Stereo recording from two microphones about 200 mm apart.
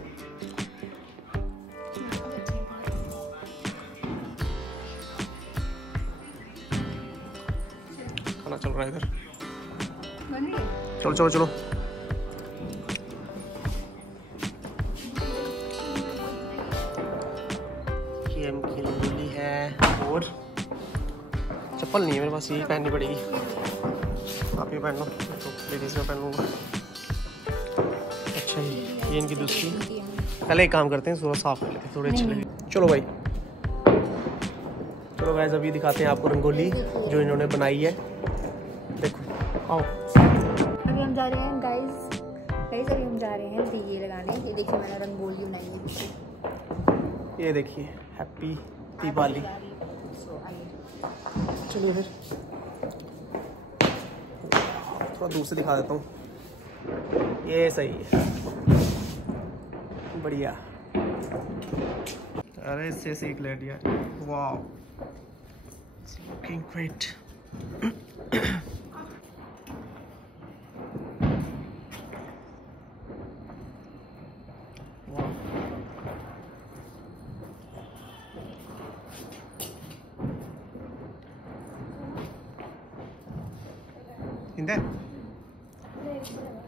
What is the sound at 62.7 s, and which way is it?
Speech, 5° left (ahead or behind).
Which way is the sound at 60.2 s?
10° right (ahead or behind).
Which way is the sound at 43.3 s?
10° left (ahead or behind).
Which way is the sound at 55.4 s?
15° right (ahead or behind).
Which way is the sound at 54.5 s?
50° left (ahead or behind).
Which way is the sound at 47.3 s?
10° right (ahead or behind).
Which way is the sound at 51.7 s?
25° right (ahead or behind).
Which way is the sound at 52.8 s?
40° left (ahead or behind).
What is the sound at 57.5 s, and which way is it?
Speech, 10° right (ahead or behind).